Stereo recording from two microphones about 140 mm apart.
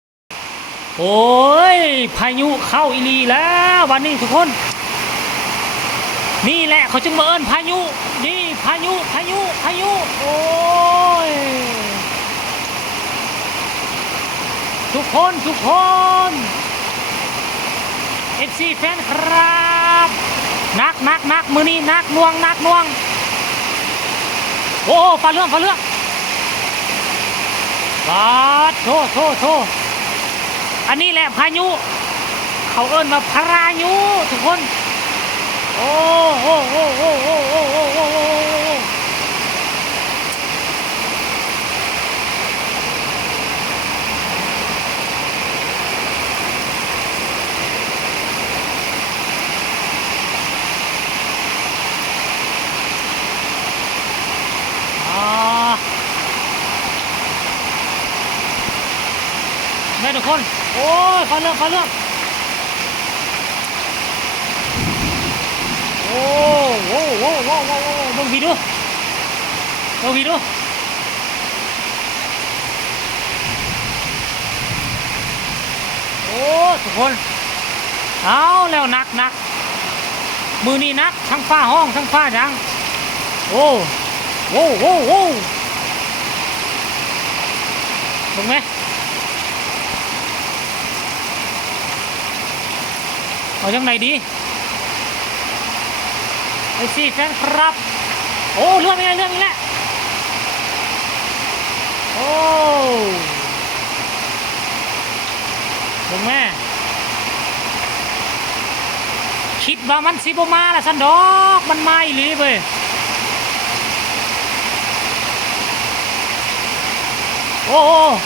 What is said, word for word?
โอ้ยพายุเข้าอีลีแล้ววันนี้ทุกคนนี่แหละเขาจึงมาเอิ้นพายุนี่พายุพายุพายุโอ้ยทุกคนทุกคน เอฟ ซี แฟนครับนักนักนักมือนี้นักน่วงนักน่วงโอ้ฟ้าเรื่องฟ้าเรื่องบาดโทโทโทอันนี้แหละพายุเขาเอิ้นมาพายุทุกคนโอ้โอ้โอ้โอ้โอ้โอ้โอ้โอ้แม่ทุกคนโอ้ยฟ้าเรื่องฟ้าเรื่องโอ้โหโอ้โหโอ้โหมองวีดูมองวีดูโอ้ทุกคนเอาแล้วนักนักมือนี่นักทั้งฟ้าห้องทั้งฟ้าจังโอ้โอ้โอ้โอ้ถูกไหมเอาจังไหนดีไอซีแฟนครับโอ้เรื่องอะไรเรื่องนี้แหละโอ้ถูกไหมคิดว่ามันสิบมาละสันดอกมันไม่หลีไปโอ้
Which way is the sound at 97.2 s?
35° right (ahead or behind).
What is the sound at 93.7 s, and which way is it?
Speech, 25° right (ahead or behind).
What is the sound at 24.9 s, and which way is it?
Speech, 30° right (ahead or behind).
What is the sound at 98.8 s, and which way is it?
Speech, 35° right (ahead or behind).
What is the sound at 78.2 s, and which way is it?
Speech, 20° right (ahead or behind).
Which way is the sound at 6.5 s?
25° right (ahead or behind).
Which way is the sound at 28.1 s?
30° right (ahead or behind).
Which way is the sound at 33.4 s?
10° right (ahead or behind).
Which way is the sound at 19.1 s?
35° right (ahead or behind).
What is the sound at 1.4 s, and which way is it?
Speech, 35° right (ahead or behind).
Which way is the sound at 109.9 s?
35° right (ahead or behind).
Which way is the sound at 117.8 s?
25° right (ahead or behind).